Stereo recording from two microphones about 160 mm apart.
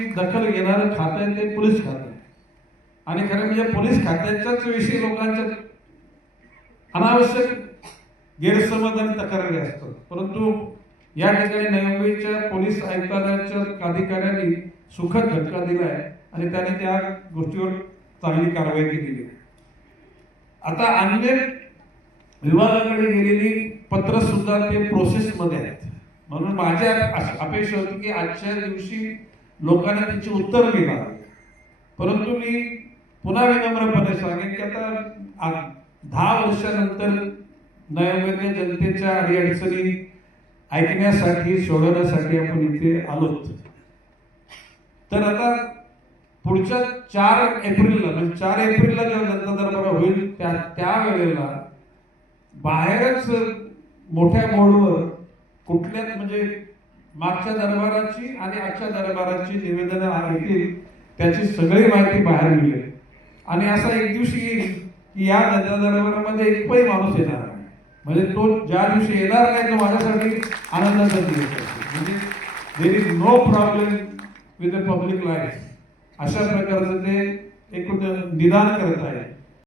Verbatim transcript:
दखल घेणारं खातं आहे ते पोलीस खातं आहे आणि खरं म्हणजे पोलीस खात्याच्याच विषयी लोकांच्या अनावश्यक गैरसमज आणि तक्रारी असतात. परंतु या ठिकाणी नवी मुंबईच्या पोलीस आयुक्तालयाच्या अधिकाऱ्यांनी सुखद धक्का दिलाय आणि त्याने त्या गोष्टीवर चांगली कारवाई केली. आता अन्य विभागाकडे गेलेली पत्र सुद्धा ते प्रोसेसमध्ये आहेत. म्हणून माझ्या अपेक्षा होती की आजच्या दिवशी लोकांना त्याची उत्तर मिळणार. परंतु मी पुन्हा विनम्रपणे सांगेन की आता दहा वर्षानंतर नवी जनतेच्या अडीअडचणी ऐकण्यासाठी सोडवण्यासाठी आपण इथे आलोत. तर आता पुढच्या चार एप्रिलला म्हणजे चार एप्रिलला जेव्हा जनता दरबार होईल त्या त्यावेळेला बाहेरच मोठ्या मोडवर कुठल्याच म्हणजे मागच्या दरबाराची आणि आजच्या दरबाराची निवेदनं येतील त्याची सगळी माहिती बाहेर मिळेल. आणि असा एक दिवशी येईल की या जनता दरबारामध्ये एकही माणूस येणार नाही. म्हणजे तो ज्या दिवशी येणार नाही तो माझ्यासाठी आनंदाचा दिवस असेल. म्हणजे there is no problem with the public life अशा प्रकारचं ते एक निदान करत आहे.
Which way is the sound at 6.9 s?
45° left (ahead or behind).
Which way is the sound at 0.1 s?
50° left (ahead or behind).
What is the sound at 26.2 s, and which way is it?
A man's voice, 45° left (ahead or behind).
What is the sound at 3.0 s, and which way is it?
A man's voice, 45° left (ahead or behind).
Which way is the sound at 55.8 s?
50° left (ahead or behind).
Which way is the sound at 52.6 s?
50° left (ahead or behind).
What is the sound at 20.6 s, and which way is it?
A man's voice, 50° left (ahead or behind).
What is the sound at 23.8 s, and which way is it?
A man's voice, 50° left (ahead or behind).